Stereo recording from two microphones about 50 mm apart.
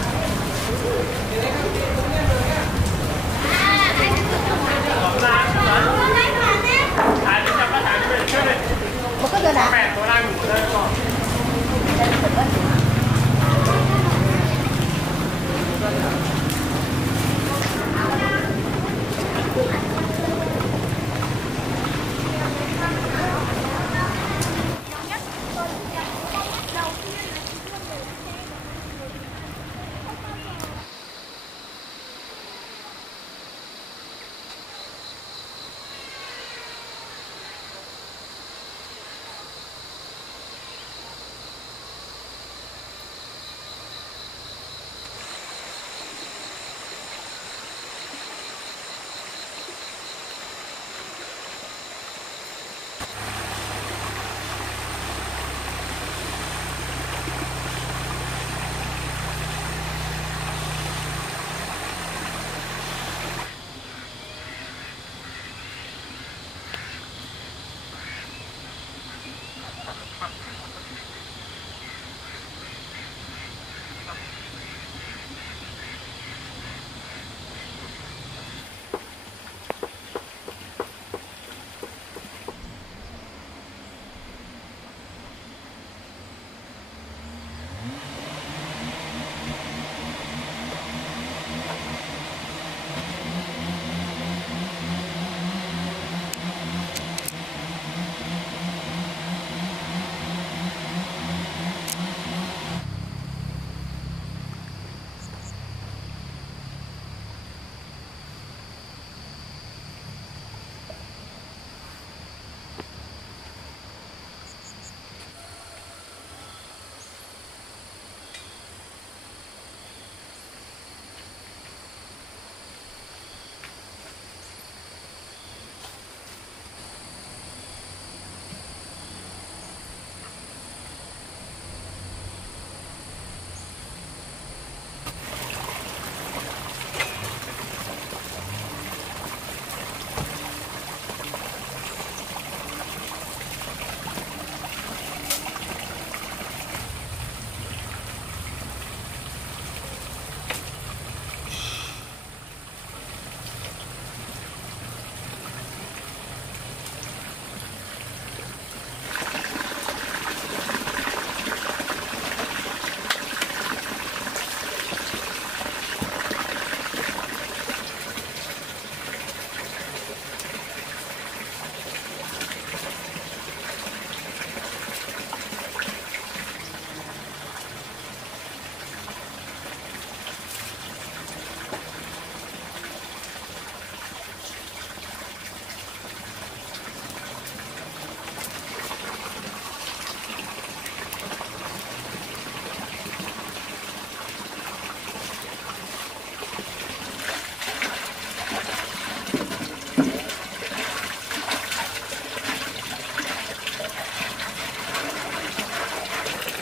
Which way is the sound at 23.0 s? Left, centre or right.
Centre.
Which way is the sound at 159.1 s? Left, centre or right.
Right.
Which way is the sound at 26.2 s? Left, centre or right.
Right.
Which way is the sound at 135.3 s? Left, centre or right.
Right.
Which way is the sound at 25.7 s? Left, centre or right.
Centre.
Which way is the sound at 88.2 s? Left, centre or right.
Centre.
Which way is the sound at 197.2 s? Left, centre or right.
Centre.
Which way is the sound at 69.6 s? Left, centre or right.
Centre.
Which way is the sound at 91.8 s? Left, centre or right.
Centre.